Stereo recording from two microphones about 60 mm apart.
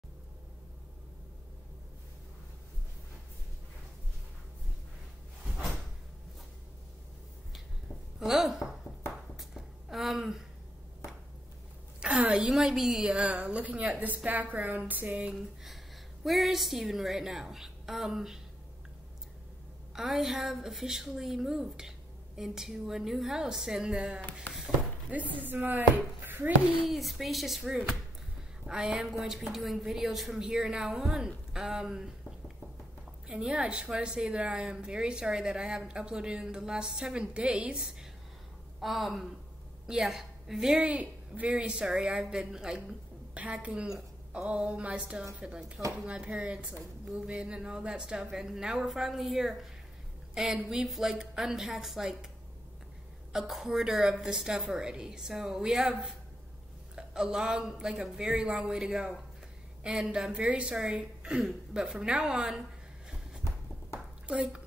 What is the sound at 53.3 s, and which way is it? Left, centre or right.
A woman's voice, centre.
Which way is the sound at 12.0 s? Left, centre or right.
Centre.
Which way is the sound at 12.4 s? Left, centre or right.
Centre.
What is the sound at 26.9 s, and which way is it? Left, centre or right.
A woman's voice, centre.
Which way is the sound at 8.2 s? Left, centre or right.
Centre.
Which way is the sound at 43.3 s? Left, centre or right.
Right.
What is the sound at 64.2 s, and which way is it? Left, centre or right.
Speech, centre.